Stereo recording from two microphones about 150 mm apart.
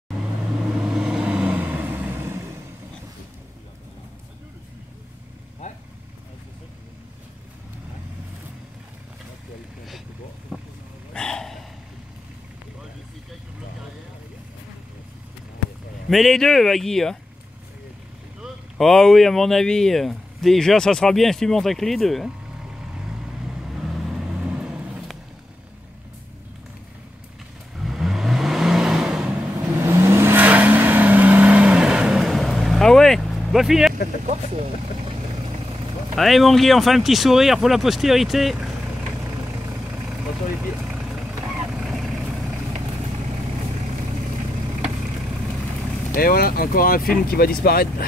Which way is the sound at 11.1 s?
5° left (ahead or behind).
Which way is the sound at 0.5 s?
5° right (ahead or behind).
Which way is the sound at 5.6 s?
50° left (ahead or behind).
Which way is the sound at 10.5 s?
5° right (ahead or behind).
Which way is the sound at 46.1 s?
85° left.